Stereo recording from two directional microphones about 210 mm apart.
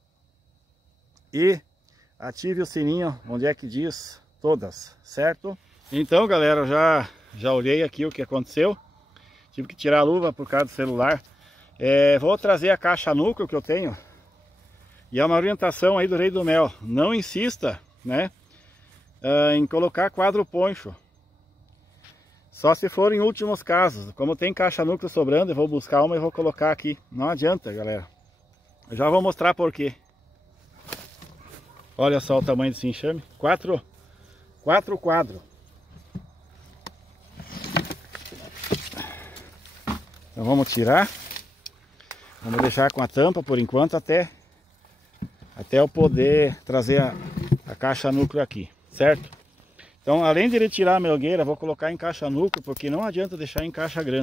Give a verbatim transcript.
E ative o sininho onde é que diz todas, certo? Então, galera, eu já, já olhei aqui o que aconteceu. Tive que tirar a luva por causa do celular. É, vou trazer a caixa núcleo que eu tenho. E é uma orientação aí do Rei do Mel. Não insista, né, uh, em colocar quadro poncho. Só se for em últimos casos. Como tem caixa núcleo sobrando, eu vou buscar uma e vou colocar aqui. Não adianta, galera. Eu já vou mostrar por quê. Olha só o tamanho desse enxame. Quatro, quatro quadros. Então vamos tirar. Vamos deixar com a tampa por enquanto até, até eu poder trazer a, a caixa núcleo aqui, certo? Então, além de retirar a melgueira, vou colocar em caixa núcleo, porque não adianta deixar em caixa grande.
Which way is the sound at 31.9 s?
5° right (ahead or behind).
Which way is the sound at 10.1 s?
15° right (ahead or behind).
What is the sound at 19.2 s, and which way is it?
Speech, 10° left (ahead or behind).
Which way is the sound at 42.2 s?
10° left (ahead or behind).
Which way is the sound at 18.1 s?
5° left (ahead or behind).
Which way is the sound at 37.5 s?
45° left (ahead or behind).